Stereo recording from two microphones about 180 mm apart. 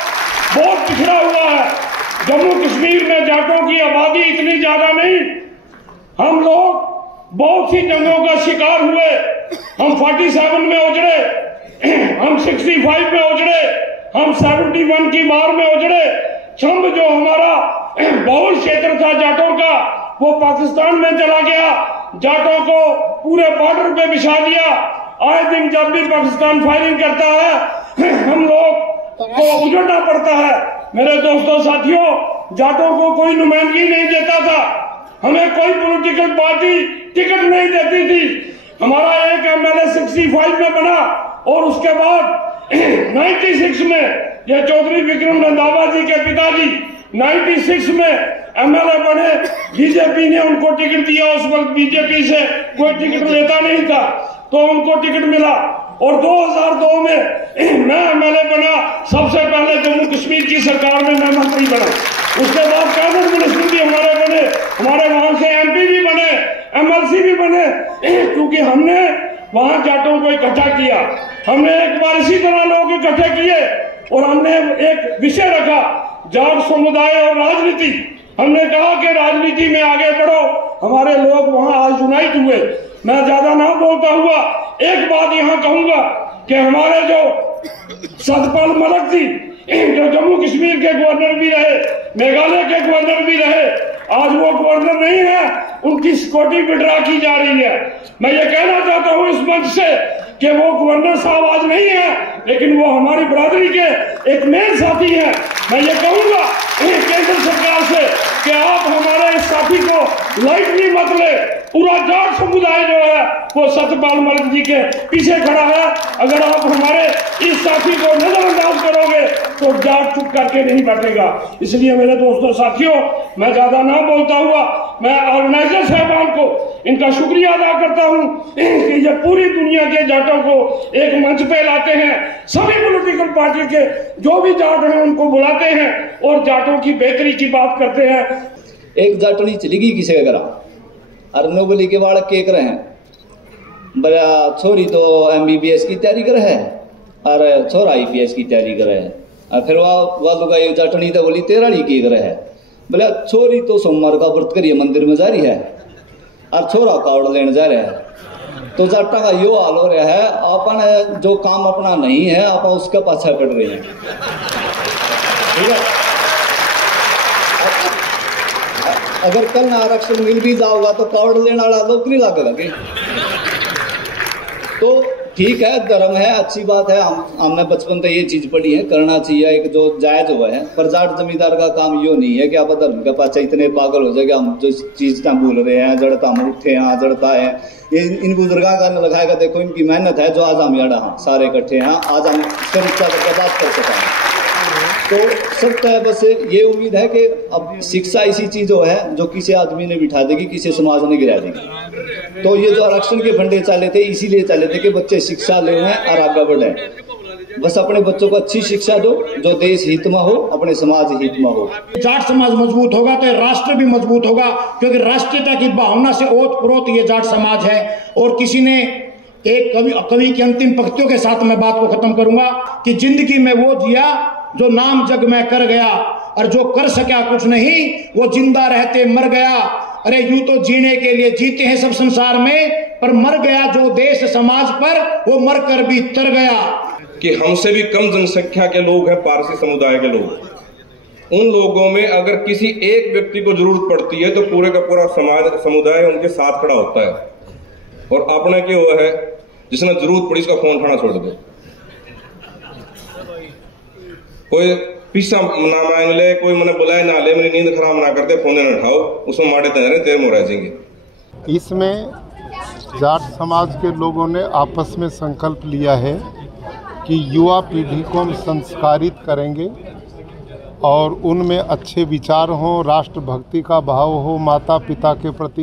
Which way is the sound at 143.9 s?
55° right (ahead or behind).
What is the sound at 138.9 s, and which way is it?
A man's voice, 60° right (ahead or behind).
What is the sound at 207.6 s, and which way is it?
A man's voice, 55° right (ahead or behind).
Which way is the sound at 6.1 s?
35° right (ahead or behind).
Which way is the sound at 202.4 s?
55° right (ahead or behind).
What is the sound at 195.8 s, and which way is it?
A man's voice, 60° right (ahead or behind).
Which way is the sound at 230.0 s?
60° right (ahead or behind).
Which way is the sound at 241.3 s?
60° right (ahead or behind).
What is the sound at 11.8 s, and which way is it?
A man's voice, 35° right (ahead or behind).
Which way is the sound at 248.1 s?
60° right (ahead or behind).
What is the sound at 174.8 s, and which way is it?
A man's voice, 60° right (ahead or behind).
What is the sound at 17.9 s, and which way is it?
A man's voice, 35° right (ahead or behind).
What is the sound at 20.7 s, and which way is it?
A man's voice, 40° right (ahead or behind).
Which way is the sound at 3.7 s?
40° right (ahead or behind).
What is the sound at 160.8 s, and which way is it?
A man's voice, 60° right (ahead or behind).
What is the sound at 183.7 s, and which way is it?
A man's voice, 60° right (ahead or behind).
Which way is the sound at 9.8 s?
45° right (ahead or behind).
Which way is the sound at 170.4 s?
60° right (ahead or behind).